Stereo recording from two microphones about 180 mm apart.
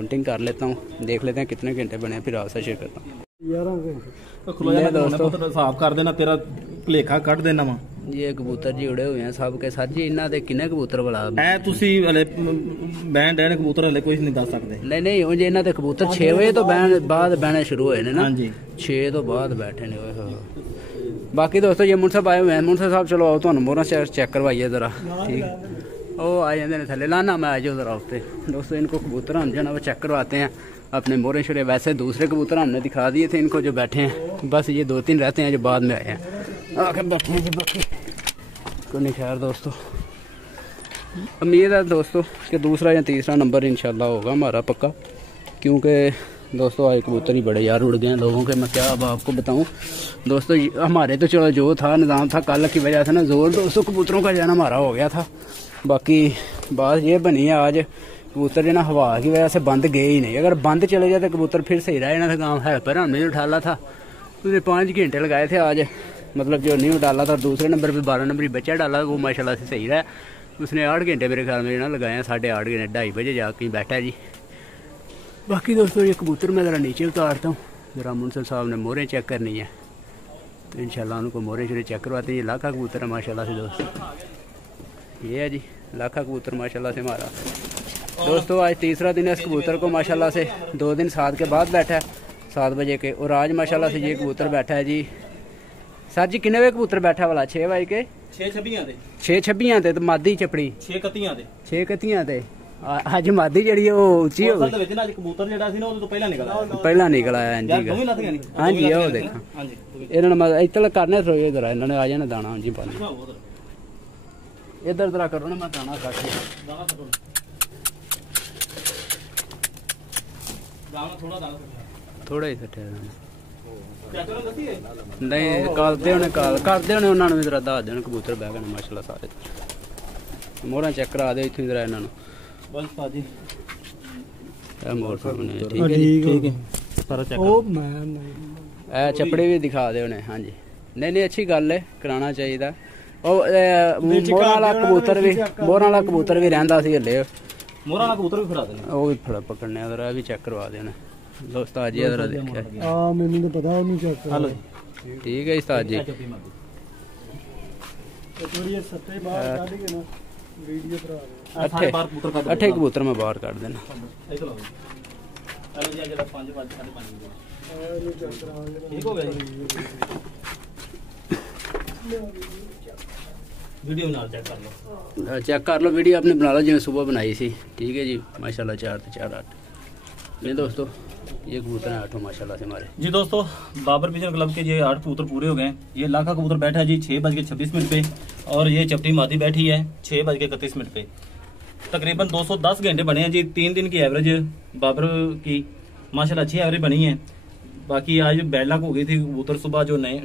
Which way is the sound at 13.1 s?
70° right (ahead or behind).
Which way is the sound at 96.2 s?
Centre (ahead or behind).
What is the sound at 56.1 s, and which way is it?
Speech, 10° right (ahead or behind).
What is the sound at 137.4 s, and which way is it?
Speech, 50° right (ahead or behind).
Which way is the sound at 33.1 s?
15° right (ahead or behind).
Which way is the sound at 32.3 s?
5° left (ahead or behind).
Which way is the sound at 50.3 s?
20° right (ahead or behind).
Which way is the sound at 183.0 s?
25° right (ahead or behind).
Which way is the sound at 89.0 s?
Centre (ahead or behind).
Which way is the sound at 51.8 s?
15° right (ahead or behind).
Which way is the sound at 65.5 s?
20° right (ahead or behind).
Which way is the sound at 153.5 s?
45° right (ahead or behind).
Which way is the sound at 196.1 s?
10° right (ahead or behind).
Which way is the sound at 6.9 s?
40° right (ahead or behind).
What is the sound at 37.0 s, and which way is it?
Speech, 35° right (ahead or behind).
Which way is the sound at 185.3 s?
20° right (ahead or behind).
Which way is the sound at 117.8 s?
25° right (ahead or behind).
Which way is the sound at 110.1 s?
30° right (ahead or behind).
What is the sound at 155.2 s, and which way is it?
Speech, 5° left (ahead or behind).